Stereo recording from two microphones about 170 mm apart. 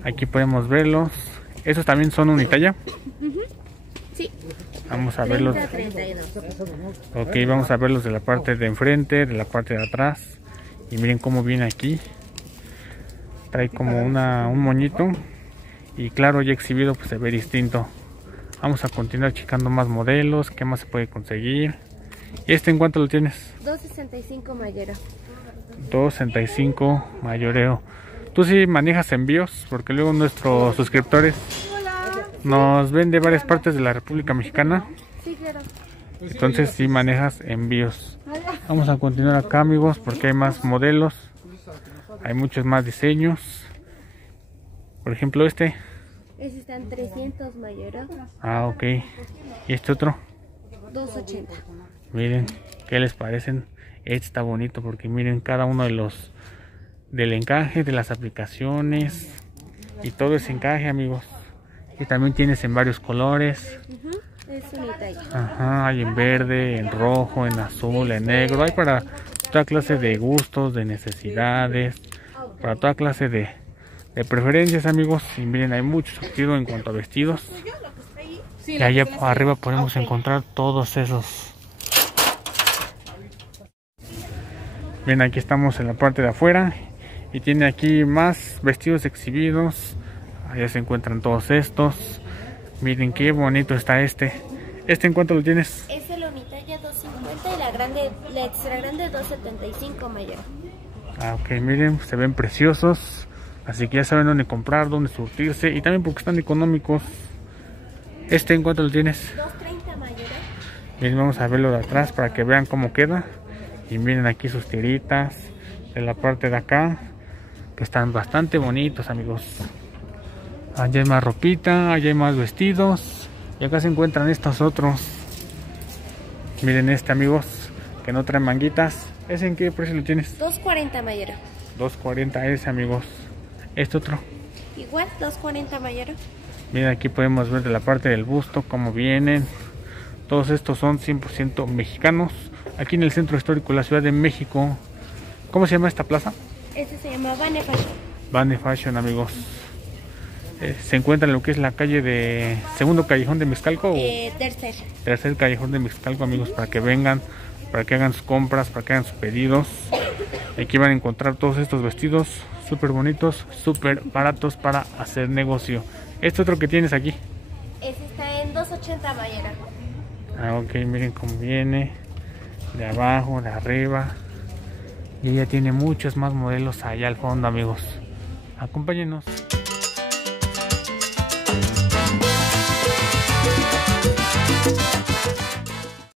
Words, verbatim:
Aquí podemos verlos. ¿Esos también son unitalla? Uh-huh. Sí. Vamos a verlos. treinta y dos. Ok, vamos a verlos de la parte de enfrente, de la parte de atrás. Y miren cómo viene aquí. Trae como una, un moñito. Y claro, ya exhibido pues se ve distinto. Vamos a continuar checando más modelos. ¿Qué más se puede conseguir? ¿Y este en cuánto lo tienes? dos sesenta y cinco mayoreo. dos sesenta y cinco mayoreo. ¿Tú sí manejas envíos? Porque luego nuestros suscriptores nos ven de varias partes de la República Mexicana. Sí, claro. Entonces sí manejas envíos. Vamos a continuar acá, amigos, porque hay más modelos. Hay muchos más diseños. Por ejemplo este. Ese está en trescientos mayoreo. Ah, ok. ¿Y este otro? doscientos ochenta. Miren, ¿qué les parecen? Este está bonito porque miren cada uno de los del encaje, de las aplicaciones. Y todo es encaje, amigos. Y también tienes en varios colores. Uh-huh. Es unitalla. Ajá, hay en verde, en rojo, en azul, en negro. Hay para toda clase de gustos, de necesidades, para toda clase de, de preferencias, amigos. Y miren, hay mucho surtido en cuanto a vestidos. Y allá arriba podemos encontrar todos esos. Bien, aquí estamos en la parte de afuera. Y tiene aquí más vestidos exhibidos. Allá se encuentran todos estos. Miren qué bonito está este. ¿Este en cuánto lo tienes? Es el unitalla dos cincuenta y la grande, la extra grande dos setenta y cinco mayor. Ah, ok, miren, se ven preciosos. Así que ya saben dónde comprar, dónde surtirse. Y también porque están económicos. ¿Este en cuánto lo tienes? dos treinta mayor. Bien, vamos a verlo de atrás para que vean cómo queda. Y miren aquí sus tiritas de la parte de acá, que están bastante bonitos, amigos. Allá hay más ropita, allá hay más vestidos. Y acá se encuentran estos otros. Miren este, amigos, que no trae manguitas. ¿Ese en qué precio lo tienes? dos cuarenta mayor. dos cuarenta ese, amigos. Este otro. Igual, dos cuarenta mayor. Miren, aquí podemos ver de la parte del busto cómo vienen. Todos estos son cien por ciento mexicanos. Aquí en el centro histórico de la Ciudad de México. ¿Cómo se llama esta plaza? Este se llama Bane Fashion. Bane Fashion, amigos. Eh, se encuentra en lo que es la calle de segundo callejón de Mixcalco. Eh, tercer. Tercer callejón de Mixcalco, amigos, para que vengan, para que hagan sus compras, para que hagan sus pedidos. Aquí van a encontrar todos estos vestidos súper bonitos, súper baratos para hacer negocio. Este otro que tienes aquí. Ese está en dos ochenta mayor. Ah, ok, miren cómo viene. De abajo, de arriba. Y ella tiene muchos más modelos allá al fondo, amigos. Acompáñenos.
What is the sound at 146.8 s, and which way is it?
Speech, 45° left (ahead or behind).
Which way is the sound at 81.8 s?
60° left (ahead or behind).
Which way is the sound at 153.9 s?
45° left (ahead or behind).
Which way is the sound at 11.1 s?
Centre (ahead or behind).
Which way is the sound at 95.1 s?
5° right (ahead or behind).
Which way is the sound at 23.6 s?
60° right (ahead or behind).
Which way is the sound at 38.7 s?
35° left (ahead or behind).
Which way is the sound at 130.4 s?
45° left (ahead or behind).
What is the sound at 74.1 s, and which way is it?
Speech, 20° left (ahead or behind).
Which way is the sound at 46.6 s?
55° right (ahead or behind).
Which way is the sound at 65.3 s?
Centre (ahead or behind).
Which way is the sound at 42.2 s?
10° left (ahead or behind).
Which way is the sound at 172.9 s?
Centre (ahead or behind).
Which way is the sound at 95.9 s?
40° right (ahead or behind).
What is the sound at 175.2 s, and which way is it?
Speech, 15° left (ahead or behind).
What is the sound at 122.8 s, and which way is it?
Speech, 20° left (ahead or behind).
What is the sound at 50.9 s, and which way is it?
A woman's voice, 60° right (ahead or behind).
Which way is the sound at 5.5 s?
55° right (ahead or behind).